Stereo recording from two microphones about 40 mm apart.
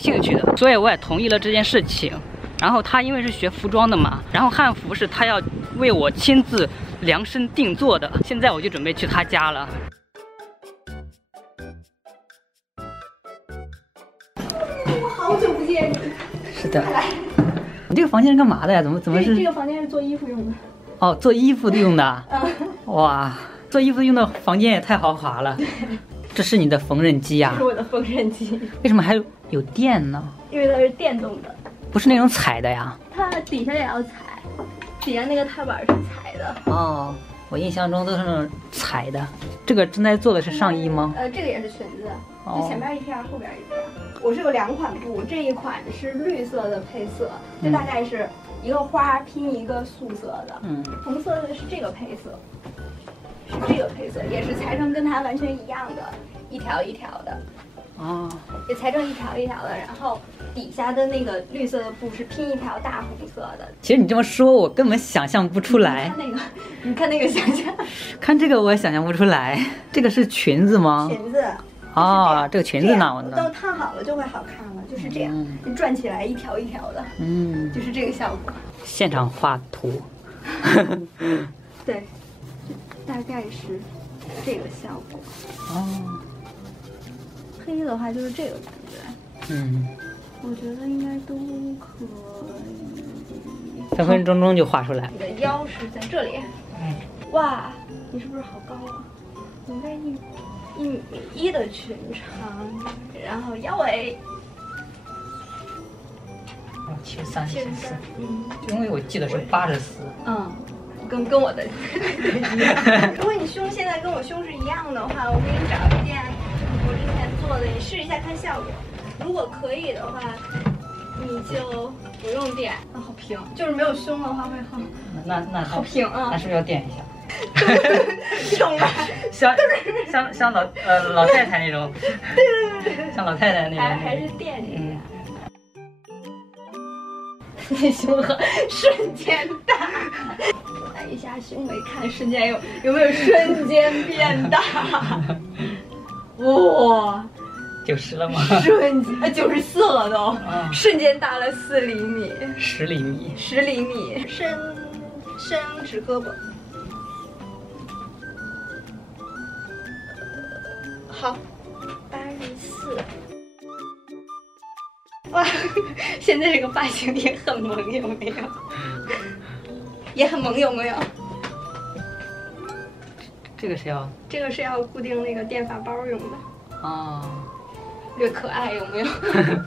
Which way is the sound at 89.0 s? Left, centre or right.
Centre.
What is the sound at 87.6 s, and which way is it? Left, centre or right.
A woman's voice, centre.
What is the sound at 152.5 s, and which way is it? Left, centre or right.
Speech, centre.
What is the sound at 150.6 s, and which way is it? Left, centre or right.
Speech, centre.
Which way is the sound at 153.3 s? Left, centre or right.
Right.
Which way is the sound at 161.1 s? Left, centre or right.
Centre.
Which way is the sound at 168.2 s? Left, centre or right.
Centre.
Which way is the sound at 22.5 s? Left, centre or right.
Centre.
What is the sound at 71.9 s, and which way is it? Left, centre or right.
A woman's voice, centre.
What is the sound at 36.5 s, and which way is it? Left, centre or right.
Speech, centre.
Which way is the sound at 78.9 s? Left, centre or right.
Centre.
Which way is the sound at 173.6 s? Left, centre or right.
Centre.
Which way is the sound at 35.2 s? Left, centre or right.
Left.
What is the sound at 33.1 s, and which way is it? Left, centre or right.
Speech, left.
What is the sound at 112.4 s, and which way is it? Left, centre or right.
Chuckle, centre.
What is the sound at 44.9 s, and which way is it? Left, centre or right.
Music, centre.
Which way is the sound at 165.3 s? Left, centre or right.
Centre.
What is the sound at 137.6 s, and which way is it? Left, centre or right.
Speech, centre.